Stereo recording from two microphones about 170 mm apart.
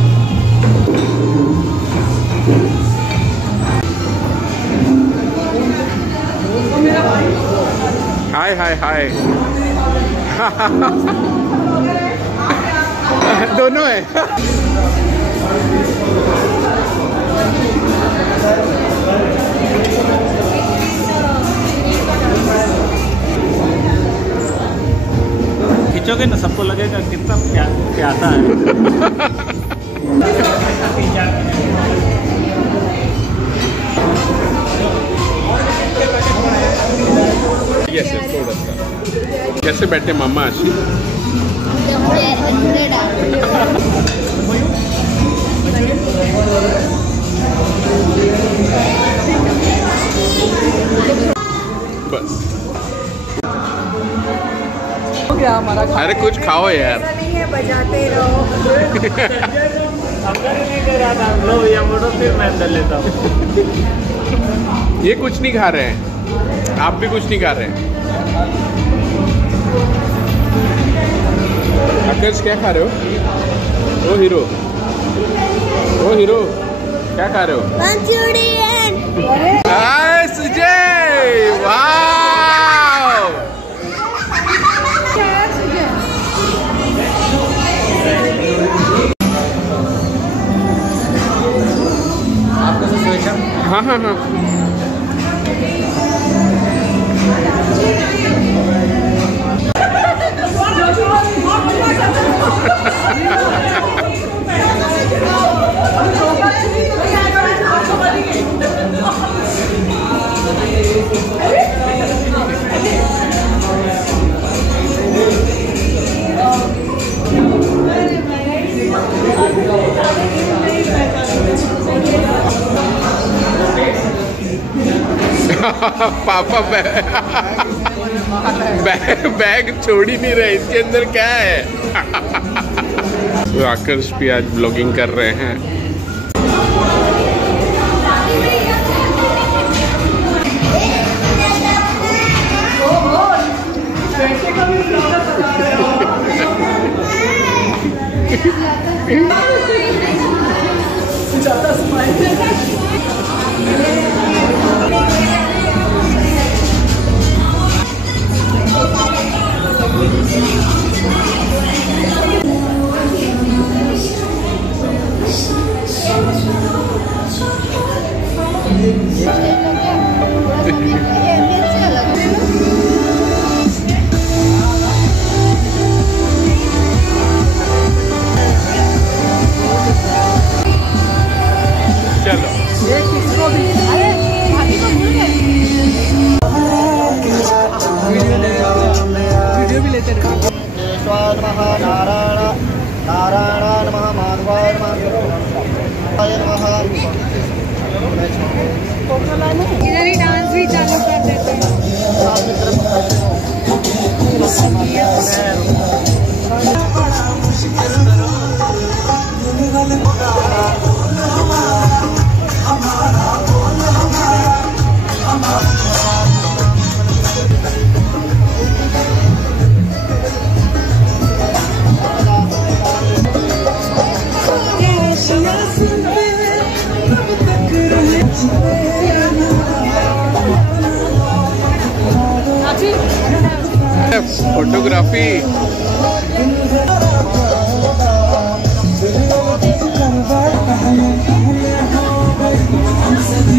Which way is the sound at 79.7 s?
Centre (ahead or behind).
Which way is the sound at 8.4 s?
15° right (ahead or behind).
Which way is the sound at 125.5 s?
Centre (ahead or behind).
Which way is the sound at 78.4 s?
20° right (ahead or behind).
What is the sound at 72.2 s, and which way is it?
Speech, 15° left (ahead or behind).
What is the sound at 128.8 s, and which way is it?
Speech, centre (ahead or behind).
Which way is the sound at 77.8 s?
15° right (ahead or behind).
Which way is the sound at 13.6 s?
20° right (ahead or behind).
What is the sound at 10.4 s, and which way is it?
Speech, 15° right (ahead or behind).